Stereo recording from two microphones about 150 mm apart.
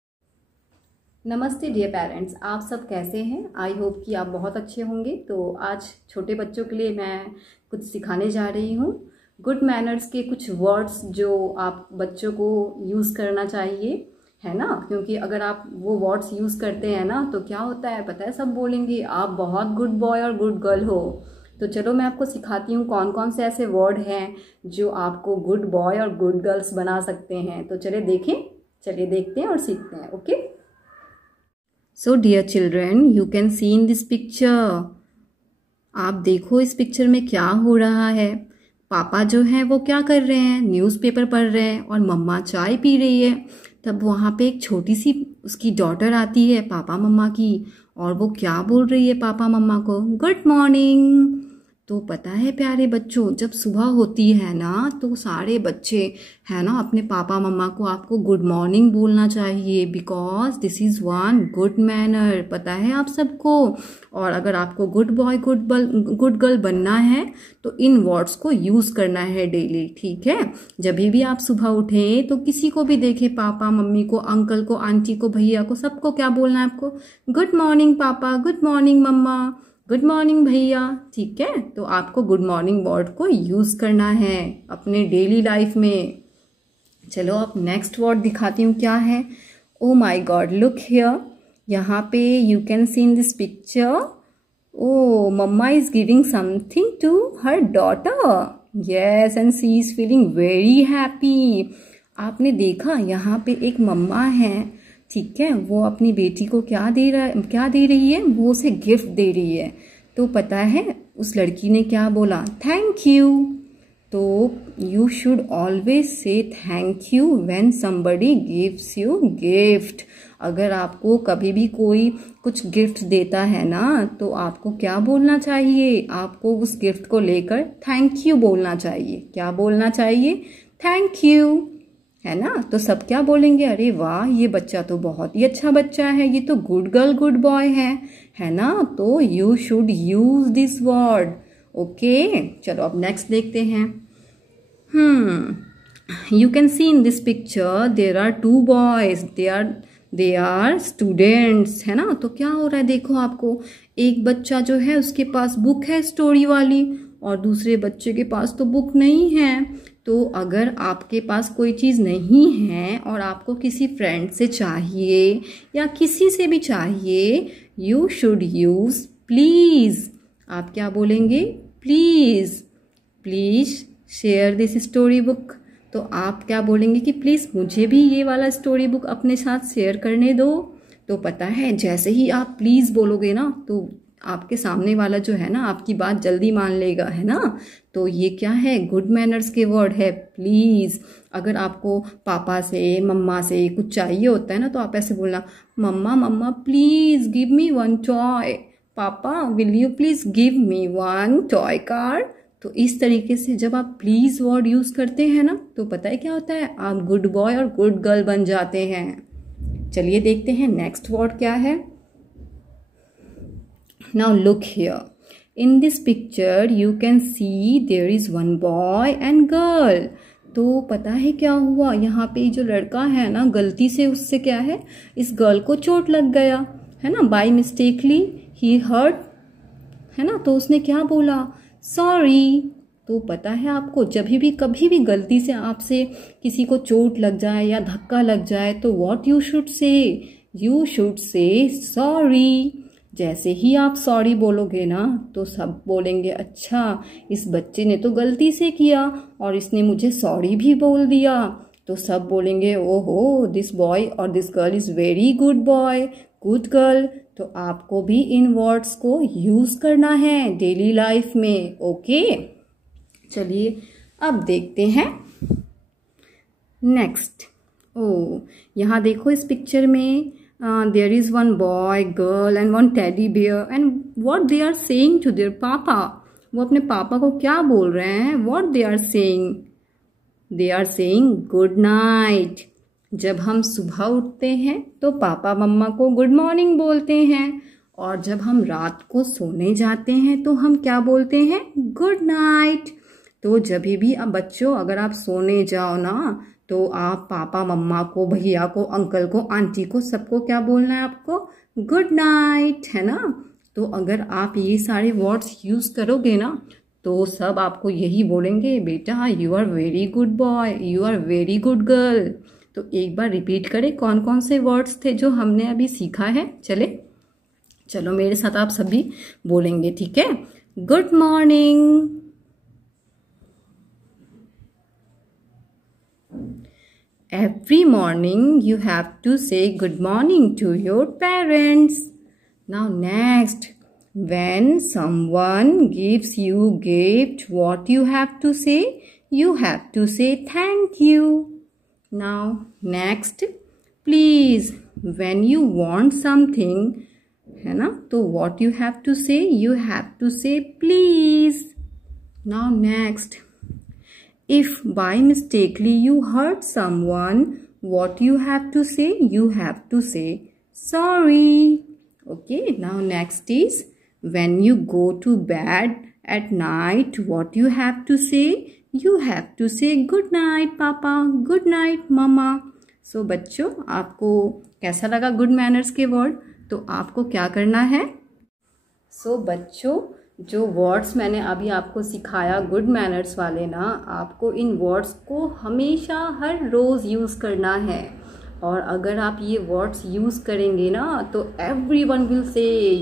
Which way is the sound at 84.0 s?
10° left (ahead or behind).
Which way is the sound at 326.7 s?
5° right (ahead or behind).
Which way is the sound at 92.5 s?
10° right (ahead or behind).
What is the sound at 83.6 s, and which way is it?
A woman's voice, 5° right (ahead or behind).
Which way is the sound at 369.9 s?
10° right (ahead or behind).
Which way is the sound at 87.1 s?
5° right (ahead or behind).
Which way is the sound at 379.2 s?
Centre (ahead or behind).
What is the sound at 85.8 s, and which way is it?
A woman's voice, 10° right (ahead or behind).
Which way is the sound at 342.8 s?
Centre (ahead or behind).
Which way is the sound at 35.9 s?
10° right (ahead or behind).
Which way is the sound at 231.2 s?
10° right (ahead or behind).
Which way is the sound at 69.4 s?
5° right (ahead or behind).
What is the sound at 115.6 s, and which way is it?
Speech, 10° right (ahead or behind).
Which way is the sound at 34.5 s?
Centre (ahead or behind).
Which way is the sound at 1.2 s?
5° right (ahead or behind).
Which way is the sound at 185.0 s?
5° right (ahead or behind).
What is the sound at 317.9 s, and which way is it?
A woman's voice, 5° right (ahead or behind).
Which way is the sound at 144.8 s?
Centre (ahead or behind).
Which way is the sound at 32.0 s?
5° right (ahead or behind).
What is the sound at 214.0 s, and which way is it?
A woman's voice, 10° right (ahead or behind).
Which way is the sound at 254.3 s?
10° right (ahead or behind).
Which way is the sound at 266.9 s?
5° right (ahead or behind).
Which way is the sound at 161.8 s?
5° right (ahead or behind).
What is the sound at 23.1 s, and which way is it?
Speech, 5° right (ahead or behind).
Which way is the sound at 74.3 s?
10° right (ahead or behind).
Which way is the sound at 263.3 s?
10° left (ahead or behind).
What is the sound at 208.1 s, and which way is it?
A woman's voice, 5° right (ahead or behind).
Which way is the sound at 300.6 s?
20° right (ahead or behind).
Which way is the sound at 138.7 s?
10° right (ahead or behind).